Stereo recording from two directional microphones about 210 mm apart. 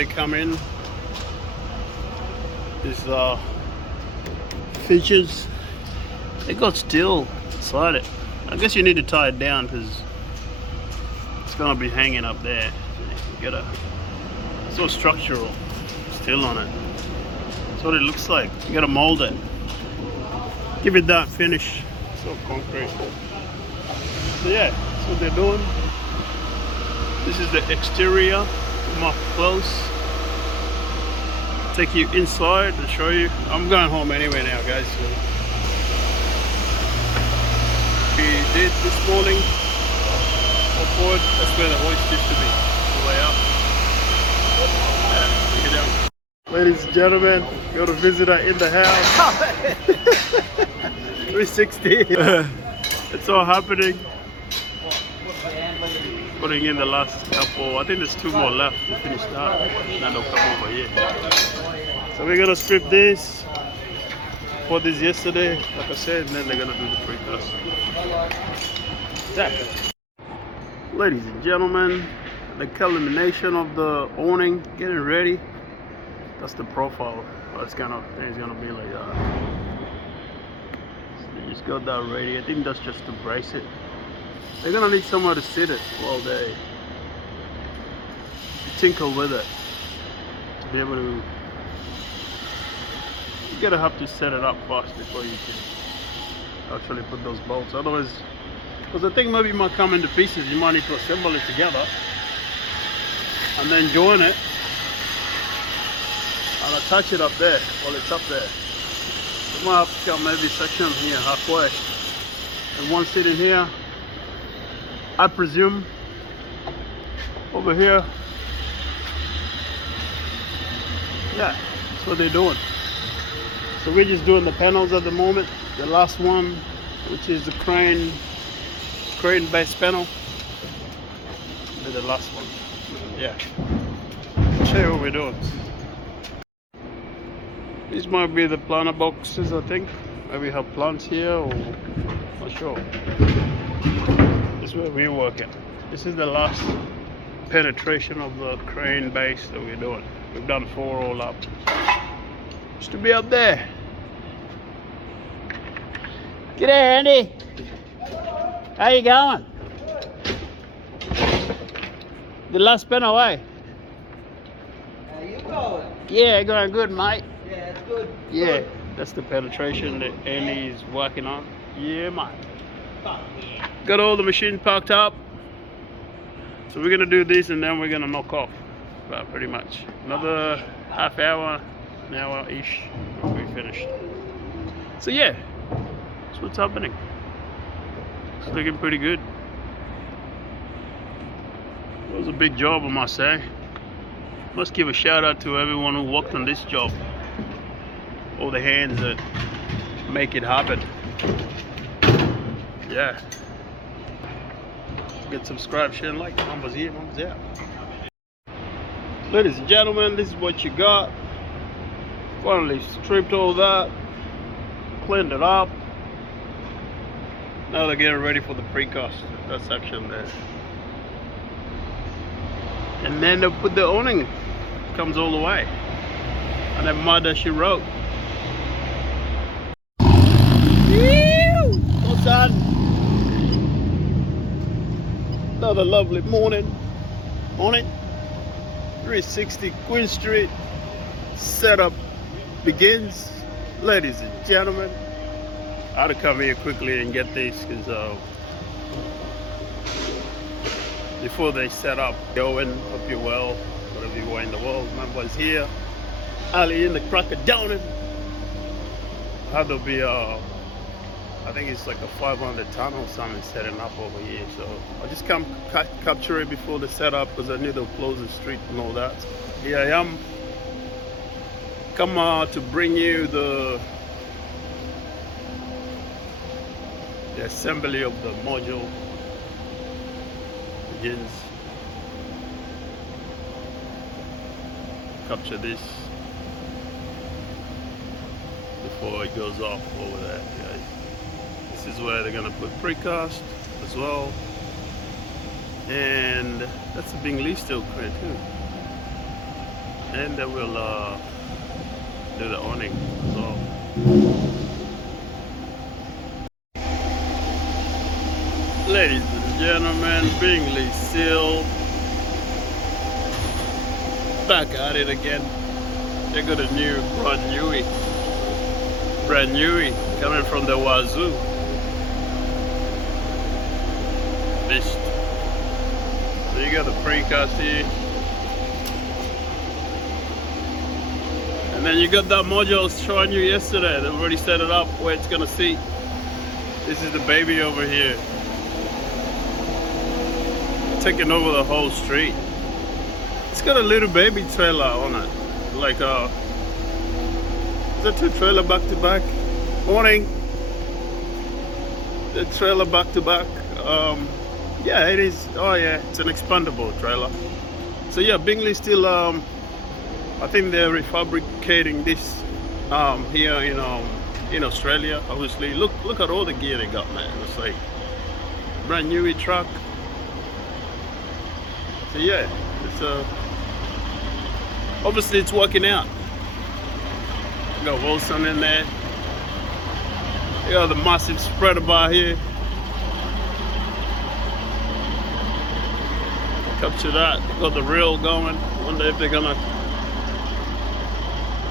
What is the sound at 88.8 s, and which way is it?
Speech, 15° left (ahead or behind).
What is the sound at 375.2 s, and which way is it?
Speech, 5° left (ahead or behind).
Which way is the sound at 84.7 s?
20° left (ahead or behind).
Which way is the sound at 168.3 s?
20° left (ahead or behind).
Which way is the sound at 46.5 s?
15° left (ahead or behind).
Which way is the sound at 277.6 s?
5° left (ahead or behind).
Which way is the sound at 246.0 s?
20° left (ahead or behind).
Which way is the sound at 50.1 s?
15° left (ahead or behind).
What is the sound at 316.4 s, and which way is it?
Speech, 5° left (ahead or behind).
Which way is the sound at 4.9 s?
20° right (ahead or behind).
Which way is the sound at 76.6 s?
15° left (ahead or behind).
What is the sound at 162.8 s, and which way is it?
Speech, 15° left (ahead or behind).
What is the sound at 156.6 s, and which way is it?
Speech, 10° right (ahead or behind).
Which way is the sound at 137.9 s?
10° left (ahead or behind).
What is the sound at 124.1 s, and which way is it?
Speech, 25° left (ahead or behind).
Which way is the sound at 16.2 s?
10° left (ahead or behind).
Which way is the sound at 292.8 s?
Centre (ahead or behind).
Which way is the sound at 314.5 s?
5° left (ahead or behind).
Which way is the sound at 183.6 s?
Centre (ahead or behind).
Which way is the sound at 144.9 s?
25° left (ahead or behind).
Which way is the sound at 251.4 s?
5° left (ahead or behind).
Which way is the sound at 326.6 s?
10° left (ahead or behind).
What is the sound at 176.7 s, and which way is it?
Speech, 5° left (ahead or behind).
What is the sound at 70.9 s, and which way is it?
Speech, 10° left (ahead or behind).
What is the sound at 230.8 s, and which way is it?
Vehicle, 10° left (ahead or behind).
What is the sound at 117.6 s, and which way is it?
Speech, 25° left (ahead or behind).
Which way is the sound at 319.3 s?
5° left (ahead or behind).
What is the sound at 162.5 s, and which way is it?
Speech, 30° left (ahead or behind).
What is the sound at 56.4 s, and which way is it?
Speech, 10° left (ahead or behind).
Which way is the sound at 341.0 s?
5° left (ahead or behind).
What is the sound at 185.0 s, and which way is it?
Speech, 10° left (ahead or behind).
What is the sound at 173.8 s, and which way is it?
Speech, 10° left (ahead or behind).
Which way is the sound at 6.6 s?
10° left (ahead or behind).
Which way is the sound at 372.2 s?
10° left (ahead or behind).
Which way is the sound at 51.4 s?
5° left (ahead or behind).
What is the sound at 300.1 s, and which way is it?
Speech, 5° left (ahead or behind).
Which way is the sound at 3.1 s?
10° left (ahead or behind).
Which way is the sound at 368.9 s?
5° left (ahead or behind).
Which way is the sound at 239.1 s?
15° left (ahead or behind).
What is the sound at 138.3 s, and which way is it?
Speech, 10° left (ahead or behind).